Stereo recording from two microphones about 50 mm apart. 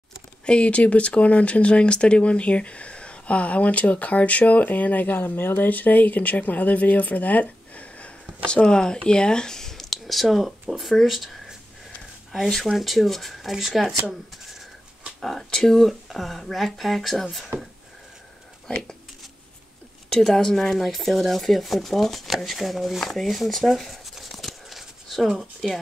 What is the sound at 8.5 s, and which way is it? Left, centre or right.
Speech, centre.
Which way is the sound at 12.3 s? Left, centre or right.
Centre.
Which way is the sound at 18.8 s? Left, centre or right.
Centre.